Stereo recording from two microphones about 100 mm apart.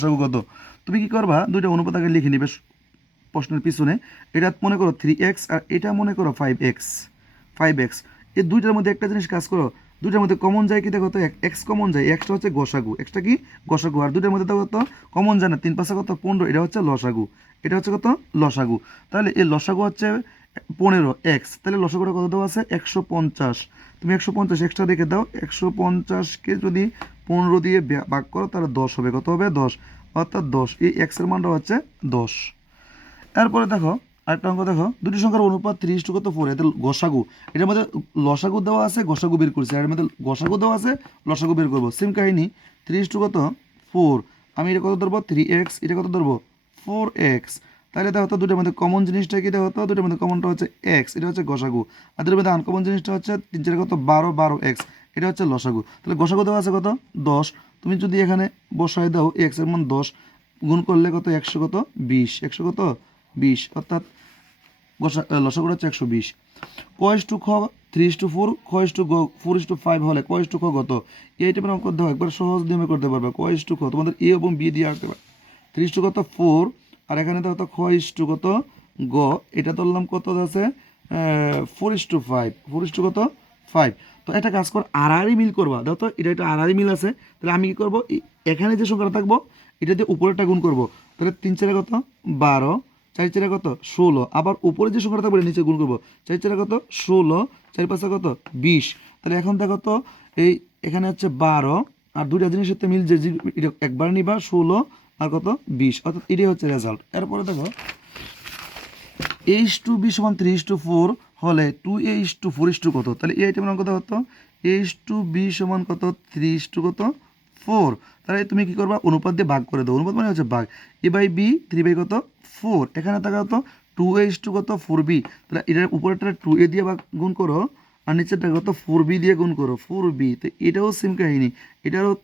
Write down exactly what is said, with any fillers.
লসাগু কত তুমি কি করবা দুইটা অনুপাত আগে লিখে নিবে প্রশ্নের পিছনে এটা মনে করো থ্রি এক্স আর এটা মনে করো ফাইভ এক্স ফাইভ এক্স এই দুইটার মধ্যে একটা জিনিস কাজ করো দুইটার মধ্যে কমন যায় কি দেখো তো এক্স কমন যায় এক্সটা হচ্ছে গসাগু এক্সটা কি গসাগু আর দুইটার মধ্যে কত কমন যায় না তিন পাঁচে কত পনেরো এটা হচ্ছে লসাগু এটা হচ্ছে কত লসাগু তাহলে এই লসাগু হচ্ছে পনেরো এক্স তাহলে লসাগুটা কত দেওয়া আছে একশো পঞ্চাশ তুমি একশো পঞ্চাশ এক্সট্রা রেখে দাও একশো পঞ্চাশকে যদি পনেরো দিয়ে ভাগ করো তাহলে দশ হবে কত হবে দশ অর্থাৎ দশ এই এক্সের মানটা হচ্ছে দশ এরপরে দেখো আরেকটা অঙ্ক দেখো দুটি সংখ্যার অনুপাত থ্রি ইস টু কত ফোর এতে গসাগু এটার মধ্যে লসাগু দেওয়া আছে গসাগু বের করছে এর মধ্যে গসাগু দেওয়া আছে লসাগু বের করবো সেম কাহিনী থ্রি ইস টু কত ফোর আমি এটা কত ধরবো থ্রি এক্স এটা কত ধরবো ফোর এক্স তাহলে দেখো তো দুটোর মধ্যে কমন জিনিসটা কি দেখো তো দুটোর মধ্যে কমনটা হচ্ছে এক্স এটা হচ্ছে গসাগু আর দুটোর মধ্যে আনকমন জিনিসটা হচ্ছে তিন চার কত বারো বারো এক্স এটা হচ্ছে লসাগু তাহলে গসাগু দেওয়া আছে কত দশ তুমি যদি এখানে বসাই দাও এক্স এর মান দশ গুণ করলে কত একশো কত বিশ একশো কত বিশ অর্থাৎ লসাগুটা হচ্ছে একশো বিশ ক ইস টু খ থ্রি ইস টু ফোর খ ইস টু গ ফোর ইস টু ফাইভ হলে ক ইস টু খ কত এই টাইপের অঙ্ক দাও একবার সহজ নিয়মে করতে পারবে ক ইস টু খ তোমাদের এ এবং বি দিয়ে আসতে পারে থ্রি ইস টু কত ফোর আর এখানে দেখো তো খ ইস টু কত গ এটা ধরলাম কত আছে four is to five four is to কত ফাইভ তো একটা কাজ কর আড়াআড়ি মিল করবা দেখো তো এটা একটা আড়াআড়ি মিল আছে তাহলে আমি কী করবো এখানে যে সংখ্যাটা থাকবো এটা দিয়ে উপরেরটা গুণ করবো তাহলে তিন চারে কত বারো চার চারে কত ষোলো আবার উপরে যে সংখ্যাটা থাকবে নিচে গুণ করবো চার চারে কত ষোলো চার পাঁচে কত বিশ তাহলে এখন দেখো তো এই এখানে হচ্ছে বারো আর দুইটা জিনিসের সাথে মিল যে এটা একবার নিবা ষোলো আর কত বিশ অর্থাৎ এটাই হচ্ছে রেজাল্ট এরপরে দেখো এইচ টু বি সমান থ্রি ইস টু ফোর হলে two H two four is to কত তাহলে এই আইটেমের অঙ্ক কত এইচ টু বি সমান কত থ্রি ইস টু কত ফোর তাহলে তুমি কী করবা অনুপাত দিয়ে ভাগ করে দাও অনুপাত মানে হচ্ছে ভাগ এ বাই বি থ্রি বাই কত ফোর এখানে থাকা কত টু এইচ টু কত ফোর বি তাহলে এটার উপরেরটা টু এ দিয়ে ভাগ গুণ করো আর নিচেরটা কত ফোর বি দিয়ে গুণ করো ফোর বি তো এটাও সেম কাহিনী এটারও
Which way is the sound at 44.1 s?
50° left (ahead or behind).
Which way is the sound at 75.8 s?
80° left.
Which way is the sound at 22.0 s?
15° left (ahead or behind).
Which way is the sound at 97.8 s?
75° left (ahead or behind).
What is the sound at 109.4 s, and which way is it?
Speech, 50° left (ahead or behind).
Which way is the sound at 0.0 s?
20° left (ahead or behind).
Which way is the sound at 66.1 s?
70° left (ahead or behind).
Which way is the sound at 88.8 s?
60° left (ahead or behind).